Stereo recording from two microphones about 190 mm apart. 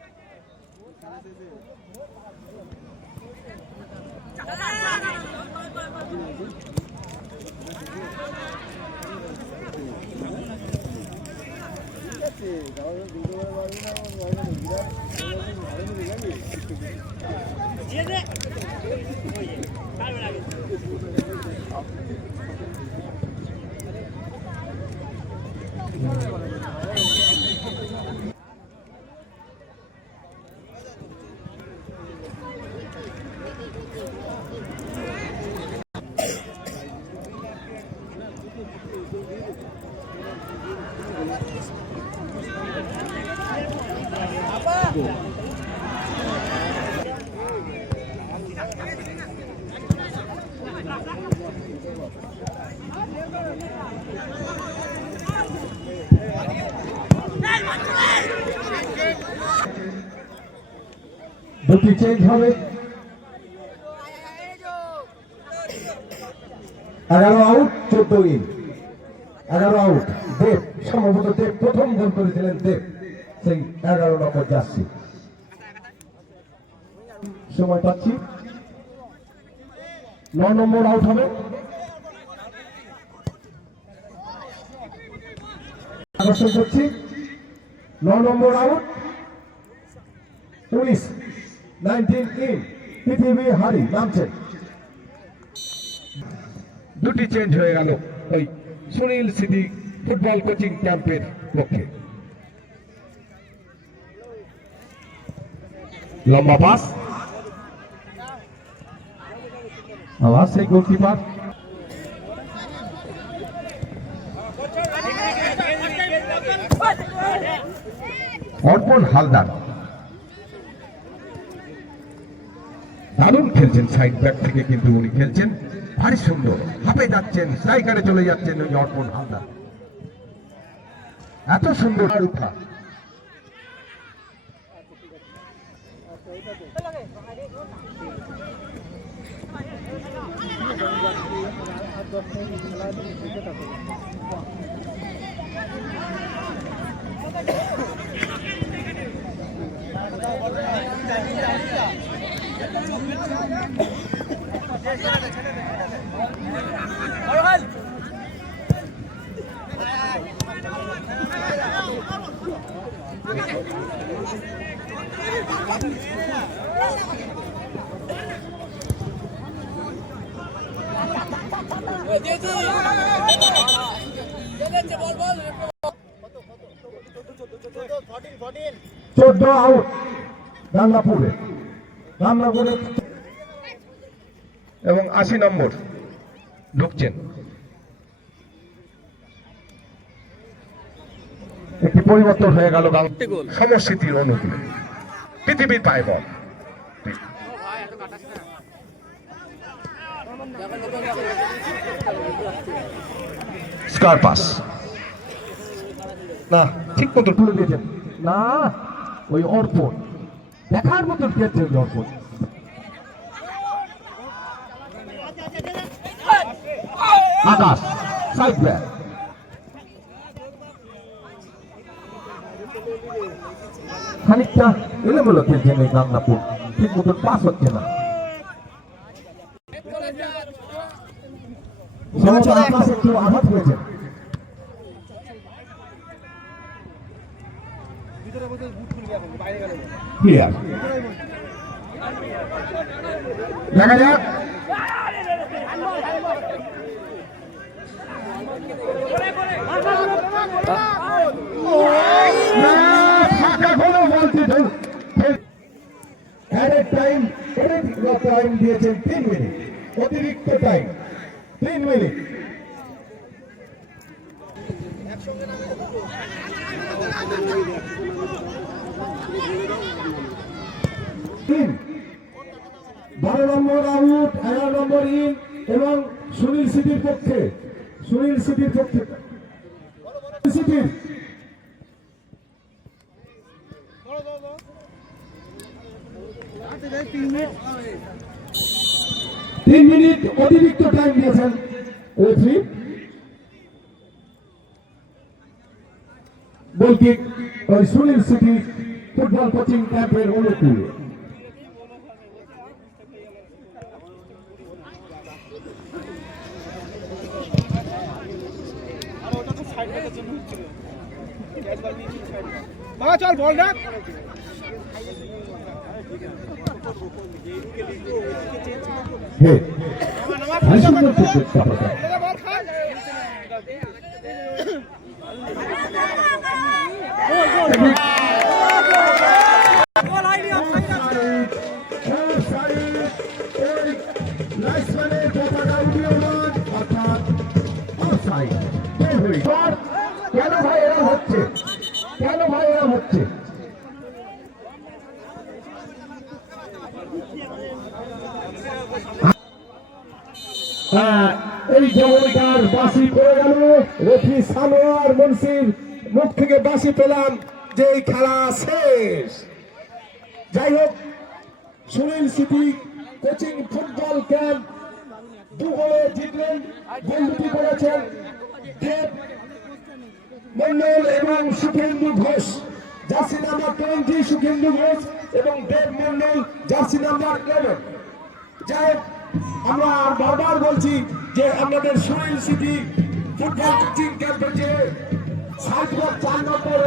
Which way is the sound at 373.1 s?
65° left (ahead or behind).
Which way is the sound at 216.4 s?
35° right (ahead or behind).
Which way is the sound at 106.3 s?
50° right (ahead or behind).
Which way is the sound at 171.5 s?
25° left (ahead or behind).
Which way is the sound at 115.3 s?
60° left (ahead or behind).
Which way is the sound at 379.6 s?
40° left (ahead or behind).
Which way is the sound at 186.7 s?
65° right (ahead or behind).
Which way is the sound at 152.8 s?
55° left (ahead or behind).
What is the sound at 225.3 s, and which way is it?
A man's voice, 10° right (ahead or behind).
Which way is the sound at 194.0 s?
75° right (ahead or behind).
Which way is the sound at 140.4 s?
40° right (ahead or behind).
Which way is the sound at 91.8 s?
25° left (ahead or behind).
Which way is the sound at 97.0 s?
70° right (ahead or behind).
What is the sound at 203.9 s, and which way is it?
A man's voice, 35° right (ahead or behind).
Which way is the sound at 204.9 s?
55° right (ahead or behind).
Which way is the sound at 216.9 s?
25° right (ahead or behind).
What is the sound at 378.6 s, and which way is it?
Speech, 65° left (ahead or behind).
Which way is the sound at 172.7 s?
60° left (ahead or behind).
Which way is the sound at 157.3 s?
65° right (ahead or behind).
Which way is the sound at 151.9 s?
30° left (ahead or behind).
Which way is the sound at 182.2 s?
25° left (ahead or behind).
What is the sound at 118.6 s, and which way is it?
A man's voice, 70° right (ahead or behind).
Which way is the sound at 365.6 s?
35° left (ahead or behind).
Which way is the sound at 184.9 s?
80° right.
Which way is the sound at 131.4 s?
70° right (ahead or behind).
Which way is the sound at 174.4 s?
30° right (ahead or behind).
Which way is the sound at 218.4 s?
25° right (ahead or behind).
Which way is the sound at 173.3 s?
40° left (ahead or behind).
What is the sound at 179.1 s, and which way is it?
A man's voice, 20° left (ahead or behind).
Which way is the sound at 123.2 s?
60° right (ahead or behind).